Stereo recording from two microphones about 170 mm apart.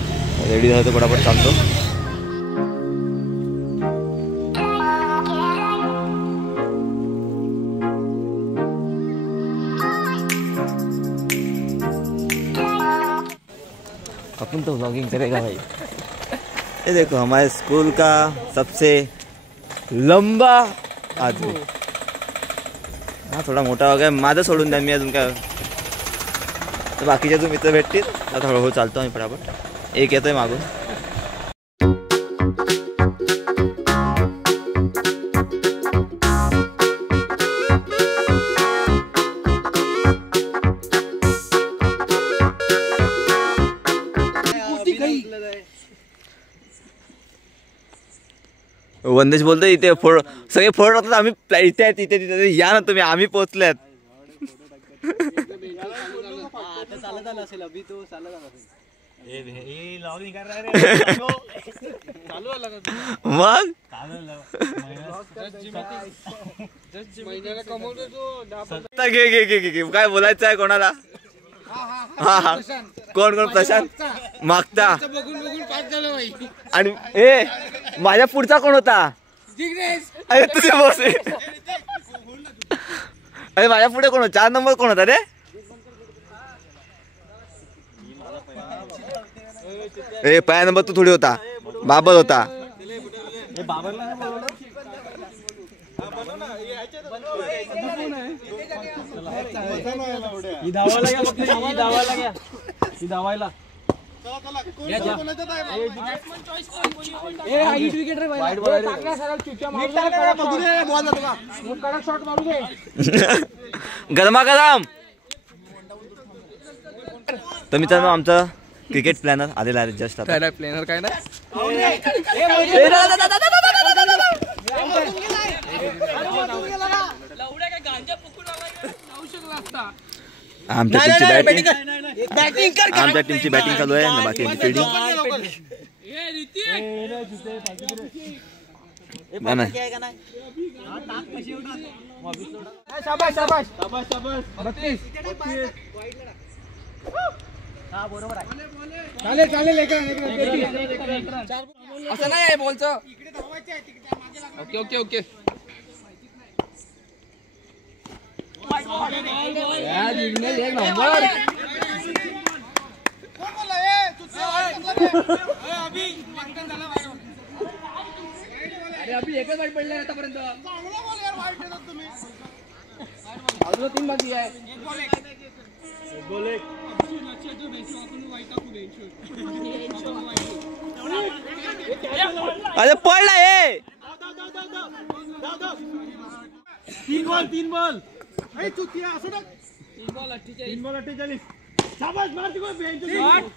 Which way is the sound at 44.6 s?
70° left (ahead or behind).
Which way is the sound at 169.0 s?
45° right (ahead or behind).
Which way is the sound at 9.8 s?
Centre (ahead or behind).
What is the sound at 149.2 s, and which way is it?
A man's voice, 60° right (ahead or behind).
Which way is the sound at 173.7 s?
15° right (ahead or behind).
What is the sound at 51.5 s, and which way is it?
A man's voice, 10° right (ahead or behind).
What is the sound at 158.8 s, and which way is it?
Speech, 35° right (ahead or behind).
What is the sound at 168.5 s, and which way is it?
Chatter, 65° right (ahead or behind).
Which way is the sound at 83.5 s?
20° left (ahead or behind).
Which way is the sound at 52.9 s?
10° left (ahead or behind).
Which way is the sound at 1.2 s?
55° left (ahead or behind).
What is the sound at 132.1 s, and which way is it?
Speech, 80° left.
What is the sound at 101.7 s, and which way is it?
A man's voice, 20° left (ahead or behind).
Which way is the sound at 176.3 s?
40° right (ahead or behind).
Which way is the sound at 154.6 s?
80° left.